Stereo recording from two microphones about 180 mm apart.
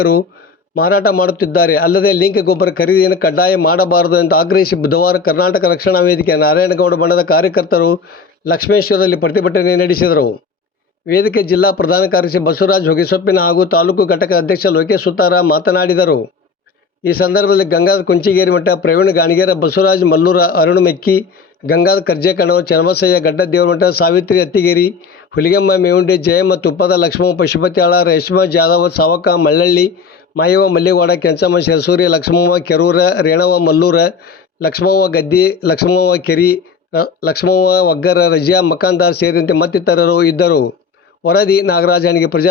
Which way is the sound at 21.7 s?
55° left (ahead or behind).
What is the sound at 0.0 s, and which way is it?
A man's voice, 55° left (ahead or behind).